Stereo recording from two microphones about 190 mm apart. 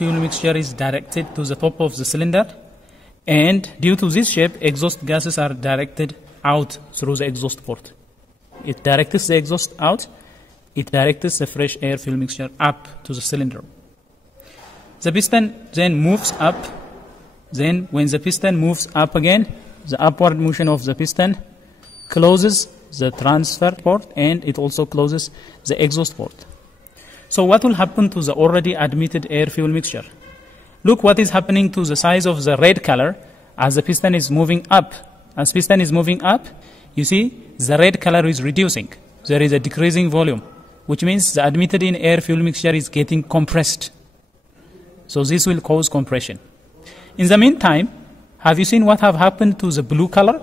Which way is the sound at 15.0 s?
Centre (ahead or behind).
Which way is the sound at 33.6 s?
10° left (ahead or behind).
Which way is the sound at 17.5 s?
Centre (ahead or behind).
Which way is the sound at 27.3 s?
5° left (ahead or behind).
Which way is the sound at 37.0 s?
5° right (ahead or behind).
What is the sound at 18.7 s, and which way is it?
A man's voice, 15° left (ahead or behind).